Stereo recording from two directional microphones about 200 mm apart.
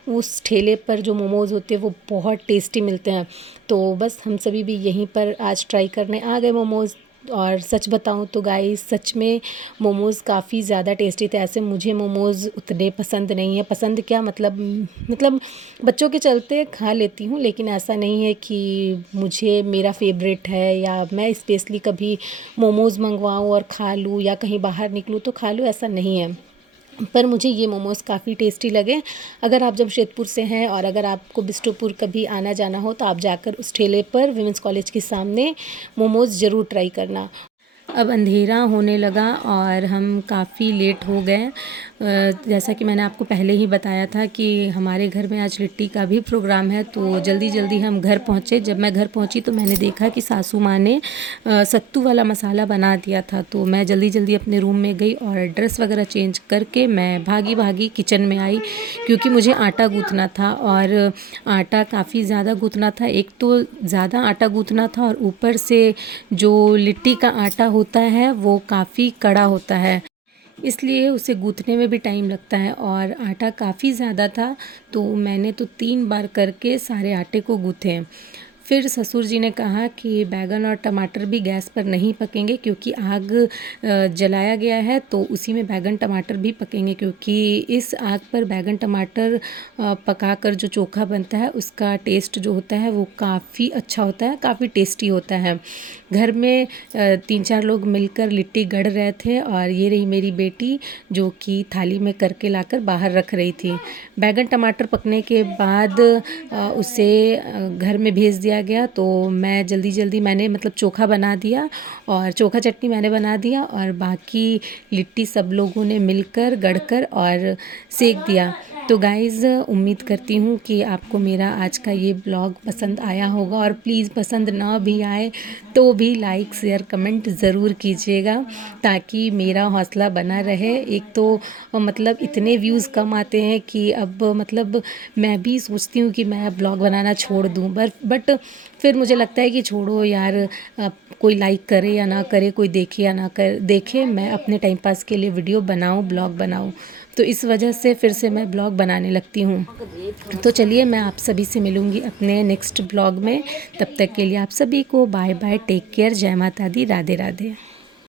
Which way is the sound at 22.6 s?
35° right (ahead or behind).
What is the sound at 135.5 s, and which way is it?
Speech, 45° right (ahead or behind).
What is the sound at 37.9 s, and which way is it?
A woman's voice, 55° right (ahead or behind).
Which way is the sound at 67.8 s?
55° right (ahead or behind).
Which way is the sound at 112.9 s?
50° right (ahead or behind).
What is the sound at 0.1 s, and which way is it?
A woman's voice, 40° right (ahead or behind).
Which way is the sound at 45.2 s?
55° right (ahead or behind).